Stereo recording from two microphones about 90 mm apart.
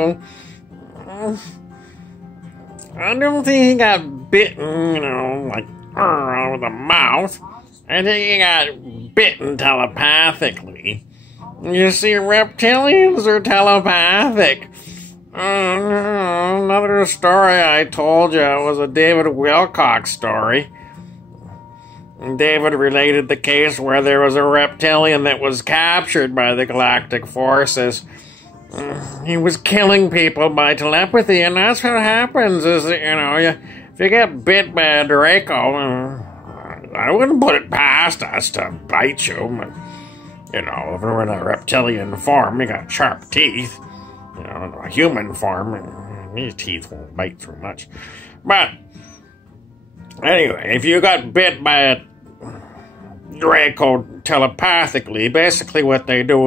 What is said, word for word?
I don't think he got bitten, you know, like uh, with a mouse. I think he got bitten telepathically. You see, reptilians are telepathic. Uh, another story I told you was a David Wilcock story. David related the case where there was a reptilian that was captured by the galactic forces. He was killing people by telepathy, and that's what happens is that, you know, you, if you get bit by a Draco, I wouldn't put it past us to bite you. But, you know, if we're in a reptilian form, you got sharp teeth. You know, in a human form, these teeth won't bite too much. But, anyway, if you got bit by a Draco telepathically, basically what they do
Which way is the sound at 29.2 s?
20° left (ahead or behind).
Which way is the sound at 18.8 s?
20° left (ahead or behind).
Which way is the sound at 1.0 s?
30° left (ahead or behind).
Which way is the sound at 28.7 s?
35° left (ahead or behind).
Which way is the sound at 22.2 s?
20° left (ahead or behind).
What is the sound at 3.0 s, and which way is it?
A man's voice, 20° left (ahead or behind).